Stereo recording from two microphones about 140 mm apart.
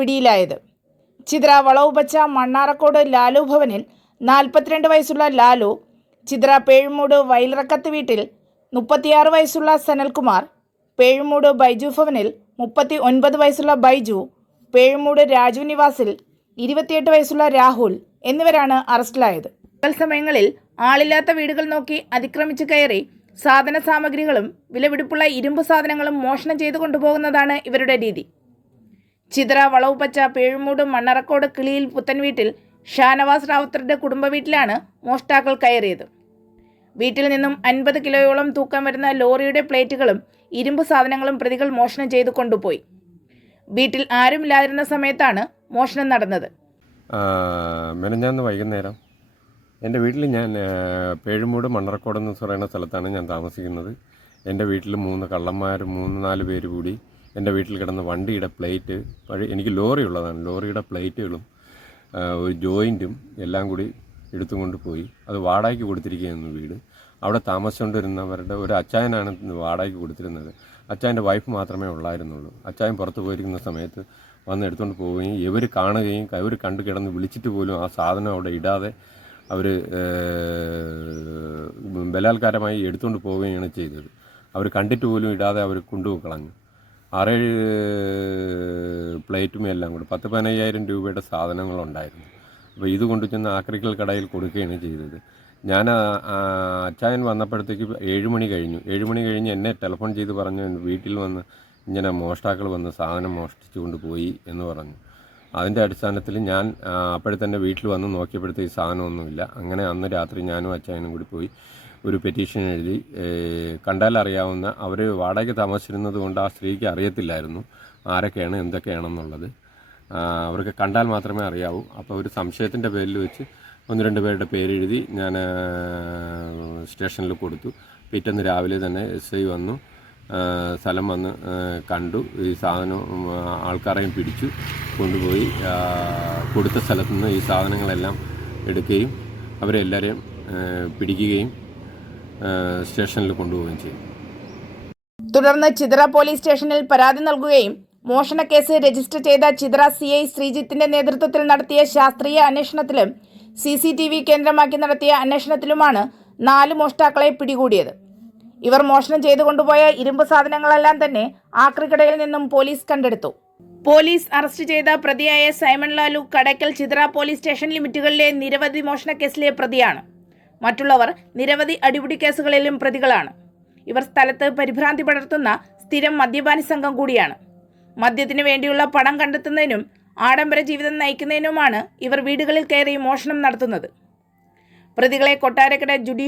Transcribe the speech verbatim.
പിടിയിലായത്. ചിത്ര വളവുപച്ച മണ്ണാറക്കോട് ലാലു ഭവനിൽ നാൽപ്പത്തിരണ്ട് വയസ്സുള്ള ലാലു, ചിത്ര പേഴുമൂട് വയലിറക്കത്ത് വീട്ടിൽ മുപ്പത്തിയാറ് വയസ്സുള്ള സനൽകുമാർ, പേഴുമൂട് ബൈജു ഭവനിൽ മുപ്പത്തി ഒൻപത് വയസ്സുള്ള ബൈജു, പേഴുമൂട് രാജു നിവാസിൽ ഇരുപത്തിയെട്ട് വയസ്സുള്ള രാഹുൽ എന്നിവരാണ് അറസ്റ്റിലായത്. പകൽ സമയങ്ങളിൽ ആളില്ലാത്ത വീടുകൾ നോക്കി അതിക്രമിച്ച് കയറി സാധന സാമഗ്രികളും വിലപിടിപ്പുള്ള ഇരുമ്പ് സാധനങ്ങളും മോഷണം ചെയ്തു കൊണ്ടുപോകുന്നതാണ് ഇവരുടെ രീതി. ചിത്ര വളവുപച്ച പേഴുമൂട് മണ്ണറക്കോട് കിളിയിൽ പുത്തൻ വീട്ടിൽ ഷാനവാസ് റാവുത്തറുടെ കുടുംബ വീട്ടിലാണ് മോഷ്ടാക്കൾ കയറിയത്. വീട്ടിൽ നിന്നും അൻപത് കിലോയോളം തൂക്കം വരുന്ന ലോറിയുടെ പ്ലേറ്റുകളും ഇരുമ്പ് സാധനങ്ങളും പ്രതികൾ മോഷണം ചെയ്തു കൊണ്ടുപോയി. വീട്ടിൽ ആരും ഇല്ലാതിരുന്ന സമയത്താണ് മോഷണം നടന്നത്. മെനഞ്ഞാന്ന് വൈകുന്നേരം എൻ്റെ വീട്ടിൽ ഞാൻ പേഴുമൂട് മണ്ണറക്കോട് എന്ന് പറയുന്ന സ്ഥലത്താണ് ഞാൻ താമസിക്കുന്നത്. എൻ്റെ വീട്ടിൽ മൂന്ന് കള്ളന്മാർ മൂന്ന് നാല് പേര് കൂടി എൻ്റെ വീട്ടിൽ കിടന്ന വണ്ടിയുടെ പ്ലേറ്റ്, പഴയ എനിക്ക് ലോറി ഉള്ളതാണ്, ലോറിയുടെ പ്ലേറ്റുകളും ഒരു ജോയിൻറ്റും എല്ലാം കൂടി എടുത്തും കൊണ്ട് പോയി. അത് വാടകയ്ക്ക് കൊടുത്തിരിക്കുകയായിരുന്നു വീട്. അവിടെ താമസിച്ചുകൊണ്ടിരുന്നവരുടെ ഒരു അച്ചായനാണ് വാടകയ്ക്ക് കൊടുത്തിരുന്നത്. അച്ചായൻ്റെ വൈഫ് മാത്രമേ ഉള്ളായിരുന്നുള്ളൂ. അച്ചായൻ പുറത്ത് പോയിരിക്കുന്ന സമയത്ത് വന്ന് എടുത്തുകൊണ്ട് പോവുകയും ഇവർ കാണുകയും ഇവർ കണ്ടു കിടന്ന് വിളിച്ചിട്ട് പോലും ആ സാധനം അവിടെ ഇടാതെ അവർ ബലാത്കാരമായി എടുത്തുകൊണ്ട് പോവുകയാണ് ചെയ്തത്. അവർ കണ്ടിട്ട് പോലും ഇടാതെ അവർ കൊണ്ടുപോയി കളഞ്ഞു. ആറേഴ് പ്ലേറ്റും എല്ലാം കൂടെ പത്ത് പതിനയ്യായിരം രൂപയുടെ സാധനങ്ങളുണ്ടായിരുന്നു. അപ്പോൾ ഇത് കൊണ്ടു ചെന്ന് ആക്രിക്കൽ കടയിൽ കൊടുക്കുകയാണ് ചെയ്തത്. ഞാൻ അച്ചായൻ വന്നപ്പോഴത്തേക്ക് ഏഴ് മണി കഴിഞ്ഞു. ഏഴ് മണി കഴിഞ്ഞ് എന്നെ ടെലിഫോൺ ചെയ്ത് പറഞ്ഞു വീട്ടിൽ വന്ന് ഇങ്ങനെ മോഷ്ടാക്കൾ വന്ന് സാധനം മോഷ്ടിച്ചു കൊണ്ട് പോയി എന്ന് പറഞ്ഞു. അതിൻ്റെ അടിസ്ഥാനത്തിൽ ഞാൻ അപ്പോഴെ തന്നെ വീട്ടിൽ വന്ന് നോക്കിയപ്പോഴത്തേക്ക് സാധനമൊന്നുമില്ല. അങ്ങനെ അന്ന് രാത്രി ഞാനും അച്ചായനും കൂടി പോയി ഒരു പെറ്റീഷൻ എഴുതി. കണ്ടാൽ അറിയാവുന്ന അവർ വാടകയ്ക്ക് താമസിച്ചിരുന്നത് കൊണ്ട് ആ സ്ത്രീക്ക് അറിയത്തില്ലായിരുന്നു ആരൊക്കെയാണ് എന്തൊക്കെയാണെന്നുള്ളത്. അവർക്ക് കണ്ടാൽ മാത്രമേ അറിയാവൂ. അപ്പോൾ ഒരു സംശയത്തിൻ്റെ പേരിൽ വെച്ച് ഒന്ന് രണ്ട് പേരുടെ പേരെഴുതി ഞാൻ സ്റ്റേഷനിൽ കൊടുത്തു. പിറ്റേന്ന് രാവിലെ തന്നെ എസ് ഐ വന്നു, സ്ഥലം വന്ന് കണ്ടു. ഈ സാധനം ആൾക്കാരെയും പിടിച്ചു കൊണ്ടുപോയി കൊടുത്ത സ്ഥലത്തു നിന്ന് ഈ സാധനങ്ങളെല്ലാം എടുക്കുകയും അവരെല്ലാവരെയും പിടിക്കുകയും സ്റ്റേഷനിൽ കൊണ്ടുപോവുകയും ചെയ്തു. തുടർന്ന് ചിത്ര പോലീസ് സ്റ്റേഷനിൽ പരാതി നൽകുകയും മോഷണക്കേസ് രജിസ്റ്റർ ചെയ്ത ചിത്ര സി ഐ ശ്രീജിത്തിന്റെ നേതൃത്വത്തിൽ നടത്തിയ ശാസ്ത്രീയ അന്വേഷണത്തിലും സി സി ടി വി കേന്ദ്രമാക്കി നടത്തിയ അന്വേഷണത്തിലുമാണ് നാല് മോഷ്ടാക്കളെ പിടികൂടിയത്. ഇവർ മോഷണം ചെയ്തു കൊണ്ടുപോയ ഇരുമ്പ് സാധനങ്ങളെല്ലാം തന്നെ ആക്രിക്കടയിൽ നിന്നും പോലീസ് കണ്ടെടുത്തു. പോലീസ് അറസ്റ്റ് ചെയ്ത പ്രതിയായ സൈമൺ ലാലു കടയ്ക്കൽ ചിത്ര പോലീസ് സ്റ്റേഷൻ ലിമിറ്റുകളിലെ നിരവധി മോഷണക്കേസിലെ പ്രതിയാണ്. മറ്റുള്ളവർ നിരവധി അടിപിടി കേസുകളിലും പ്രതികളാണ്. ഇവർ സ്ഥലത്ത് പരിഭ്രാന്തി പടർത്തുന്ന സ്ഥിരം മദ്യപാനി സംഘം കൂടിയാണ്. മദ്യത്തിനു വേണ്ടിയുള്ള പണം കണ്ടെത്തുന്നതിനും ആഡംബര ജീവിതം നയിക്കുന്നതിനുമാണ് ഇവർ വീടുകളിൽ കയറി മോഷണം നടത്തുന്നത്. പ്രതികളെ കൊട്ടാരക്കര ജുഡീഷ്യൽ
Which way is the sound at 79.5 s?
45° left (ahead or behind).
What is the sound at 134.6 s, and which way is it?
Speech, 80° left.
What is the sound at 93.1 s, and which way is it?
Speech, 35° left (ahead or behind).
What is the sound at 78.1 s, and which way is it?
Speech, 45° left (ahead or behind).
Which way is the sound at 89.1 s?
30° left (ahead or behind).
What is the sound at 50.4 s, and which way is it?
Speech, 40° left (ahead or behind).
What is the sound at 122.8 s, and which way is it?
Speech, 40° left (ahead or behind).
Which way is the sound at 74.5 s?
50° left (ahead or behind).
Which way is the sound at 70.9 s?
35° left (ahead or behind).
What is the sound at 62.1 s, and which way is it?
Speech, 20° left (ahead or behind).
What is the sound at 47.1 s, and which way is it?
Speech, 30° left (ahead or behind).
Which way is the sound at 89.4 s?
40° left (ahead or behind).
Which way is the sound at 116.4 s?
35° left (ahead or behind).